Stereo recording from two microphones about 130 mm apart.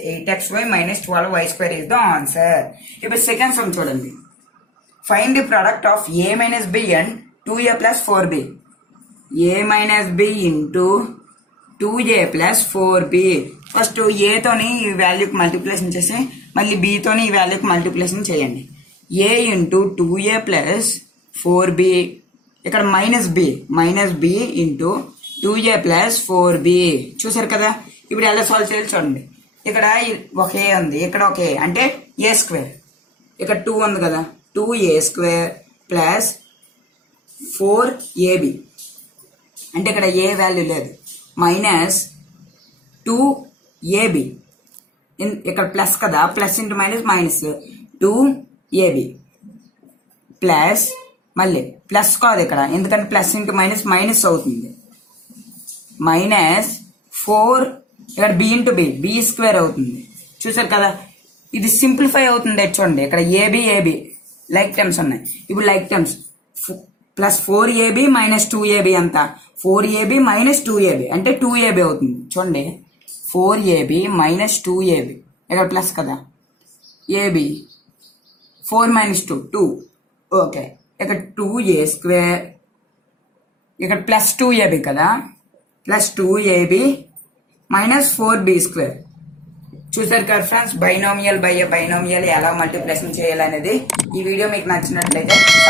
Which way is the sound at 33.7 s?
25° left (ahead or behind).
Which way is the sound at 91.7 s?
60° left (ahead or behind).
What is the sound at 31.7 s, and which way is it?
Speech, 65° left (ahead or behind).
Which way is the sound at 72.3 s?
40° left (ahead or behind).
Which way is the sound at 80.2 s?
25° left (ahead or behind).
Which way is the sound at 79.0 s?
40° left (ahead or behind).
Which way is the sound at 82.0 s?
30° left (ahead or behind).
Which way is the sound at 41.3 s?
20° left (ahead or behind).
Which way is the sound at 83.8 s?
55° left (ahead or behind).